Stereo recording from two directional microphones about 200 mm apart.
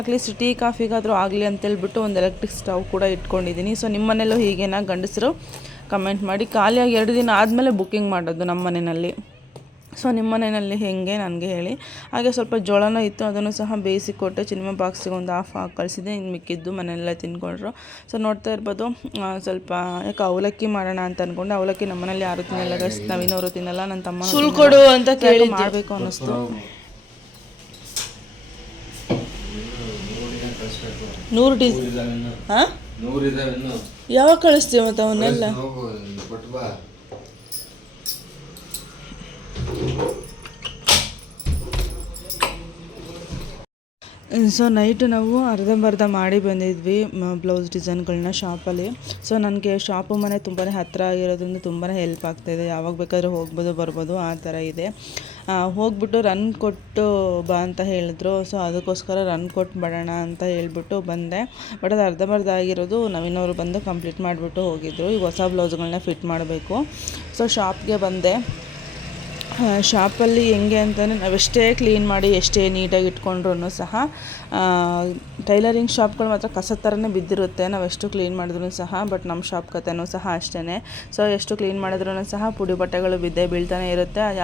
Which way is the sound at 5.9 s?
5° right (ahead or behind).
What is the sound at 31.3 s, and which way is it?
A man's voice, 15° left (ahead or behind).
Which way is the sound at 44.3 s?
40° left (ahead or behind).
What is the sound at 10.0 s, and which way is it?
Speech, 5° left (ahead or behind).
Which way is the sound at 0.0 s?
5° left (ahead or behind).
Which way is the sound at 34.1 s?
30° right (ahead or behind).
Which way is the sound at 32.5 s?
30° right (ahead or behind).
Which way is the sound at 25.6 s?
20° left (ahead or behind).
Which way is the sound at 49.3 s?
35° left (ahead or behind).